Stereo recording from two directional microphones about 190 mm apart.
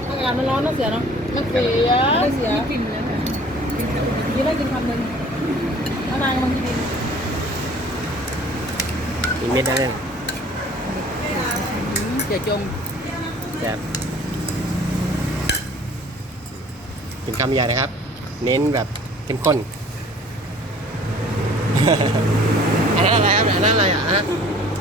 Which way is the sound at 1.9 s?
30° left (ahead or behind).